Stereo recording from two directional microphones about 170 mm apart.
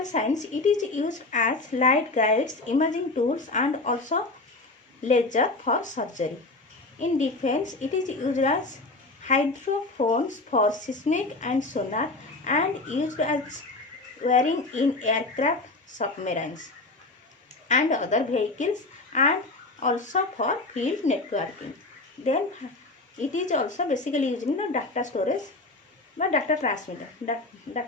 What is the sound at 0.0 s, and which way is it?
Speech, 45° left (ahead or behind).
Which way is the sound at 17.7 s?
45° left (ahead or behind).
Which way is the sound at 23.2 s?
45° left (ahead or behind).